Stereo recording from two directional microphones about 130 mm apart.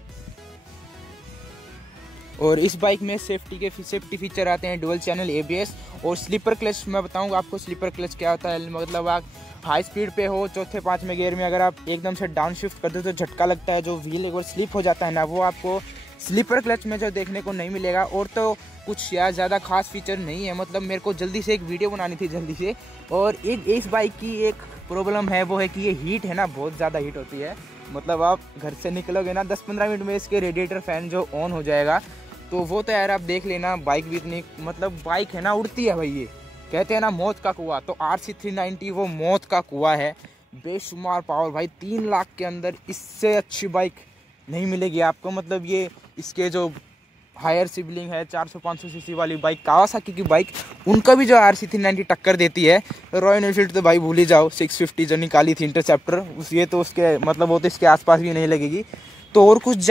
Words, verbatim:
और इस बाइक में सेफ्टी के सेफ्टी फीचर आते हैं dual channel A B S और स्लीपर क्लच। मैं बताऊंगा आपको स्लीपर क्लच क्या होता है। मतलब आप हाई स्पीड पे हो, चौथे पाँचवें गियर में अगर आप एकदम से डाउन शिफ्ट कर दो तो झटका लगता है, जो व्हील एक बार स्लिप हो जाता है ना, वो आपको स्लीपर क्लच में जो देखने को नहीं मिलेगा। और तो कुछ यार ज़्यादा खास फीचर नहीं है। मतलब मेरे को जल्दी से एक वीडियो बनानी थी जल्दी से। और एक इस बाइक की एक प्रॉब्लम है, वो है कि ये हीट है ना, बहुत ज़्यादा हीट होती है। मतलब आप घर से निकलोगे ना, दस पंद्रह मिनट में इसके रेडिएटर फ़ैन जो ऑन हो जाएगा, तो वो तो यार आप देख लेना। बाइक भी इतनी, मतलब बाइक है ना, उड़ती है भाई। ये कहते हैं ना मौत का कुआं, तो आर सी थ्री नाइन्टी वो मौत का कुआं है। बेशुमार पावर भाई, तीन लाख के अंदर इससे अच्छी बाइक नहीं मिलेगी आपको। मतलब ये इसके जो हायर सिबलिंग है चार सौ पाँच सौ सीसी वाली बाइक कावासाकी की बाइक, उनका भी जो आर सी थ्री नाइन्टी टक्कर देती है। रॉयल एनफील्ड तो भाई भूल ही जाओ, सिक्स फिफ्टी जो निकाली थी इंटरसेप्टर, उस ये तो उसके मतलब वो तो इसके आसपास भी नहीं लगेगी। तो और कुछ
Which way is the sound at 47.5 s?
30° left (ahead or behind).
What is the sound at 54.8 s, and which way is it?
Speech, 10° left (ahead or behind).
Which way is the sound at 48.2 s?
10° left (ahead or behind).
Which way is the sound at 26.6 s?
10° right (ahead or behind).